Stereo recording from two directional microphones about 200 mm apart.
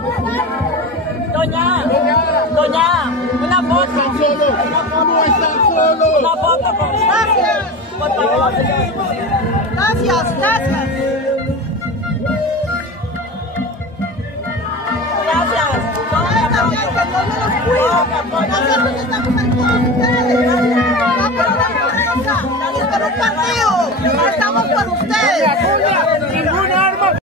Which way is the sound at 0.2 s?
10° left (ahead or behind).